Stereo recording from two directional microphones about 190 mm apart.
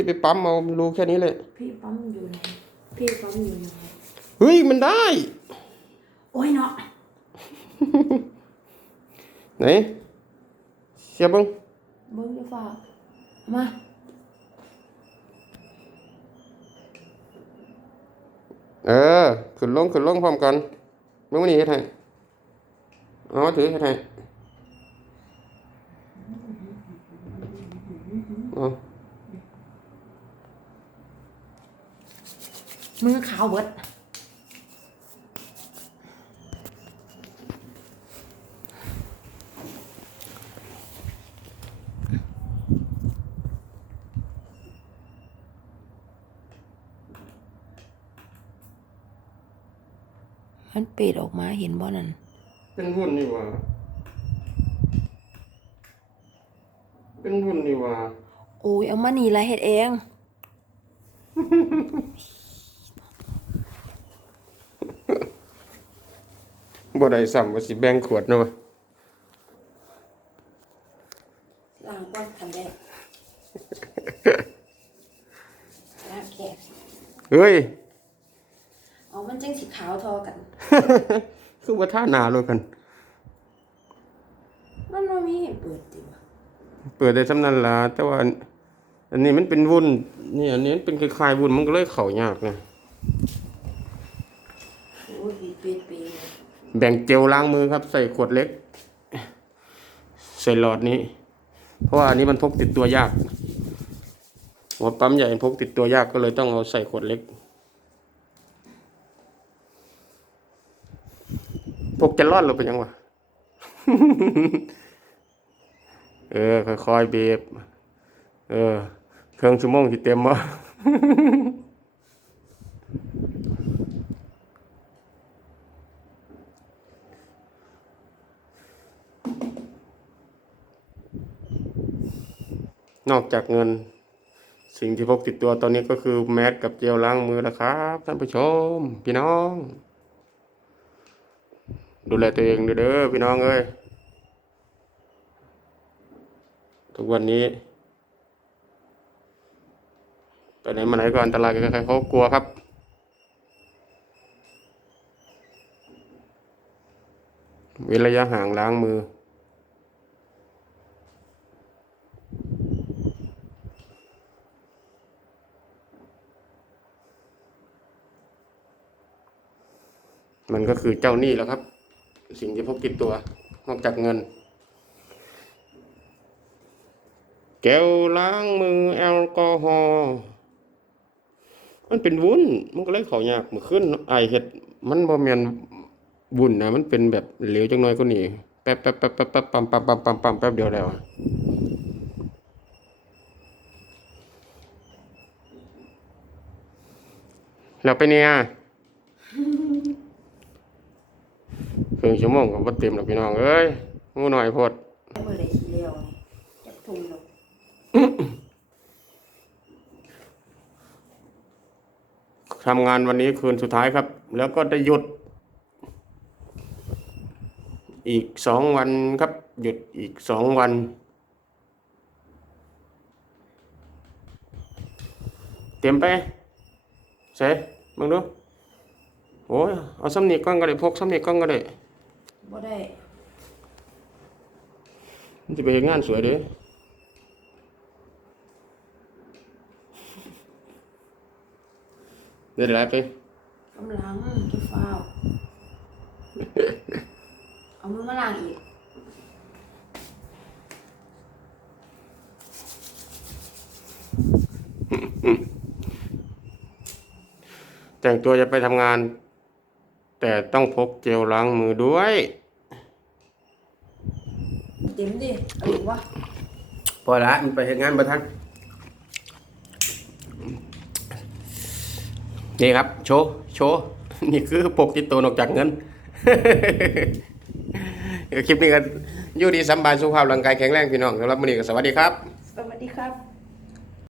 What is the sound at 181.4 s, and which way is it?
Speech, 45° right (ahead or behind).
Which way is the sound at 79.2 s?
5° right (ahead or behind).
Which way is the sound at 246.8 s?
15° right (ahead or behind).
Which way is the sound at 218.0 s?
Centre (ahead or behind).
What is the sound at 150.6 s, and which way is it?
Speech, 25° right (ahead or behind).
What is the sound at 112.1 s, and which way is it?
Speech, 10° right (ahead or behind).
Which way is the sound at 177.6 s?
45° right (ahead or behind).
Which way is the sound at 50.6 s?
35° right (ahead or behind).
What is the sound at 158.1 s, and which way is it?
Speech, 10° right (ahead or behind).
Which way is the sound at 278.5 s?
15° right (ahead or behind).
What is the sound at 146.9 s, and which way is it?
Speech, 25° right (ahead or behind).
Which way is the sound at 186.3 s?
45° left (ahead or behind).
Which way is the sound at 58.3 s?
45° right (ahead or behind).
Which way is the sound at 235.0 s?
40° right (ahead or behind).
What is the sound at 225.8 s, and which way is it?
Speech, 5° right (ahead or behind).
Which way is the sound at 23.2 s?
10° right (ahead or behind).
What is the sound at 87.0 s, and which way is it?
Speech, 15° right (ahead or behind).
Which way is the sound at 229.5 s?
5° right (ahead or behind).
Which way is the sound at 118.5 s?
10° right (ahead or behind).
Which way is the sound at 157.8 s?
Centre (ahead or behind).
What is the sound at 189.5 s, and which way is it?
Speech, 35° left (ahead or behind).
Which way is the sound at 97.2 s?
20° right (ahead or behind).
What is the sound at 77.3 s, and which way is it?
Speech, 10° right (ahead or behind).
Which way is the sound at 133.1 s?
20° right (ahead or behind).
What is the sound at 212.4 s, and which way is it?
Speech, centre (ahead or behind).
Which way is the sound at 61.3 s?
Centre (ahead or behind).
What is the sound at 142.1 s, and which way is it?
Speech, 5° right (ahead or behind).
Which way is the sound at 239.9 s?
40° right (ahead or behind).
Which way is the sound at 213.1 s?
Centre (ahead or behind).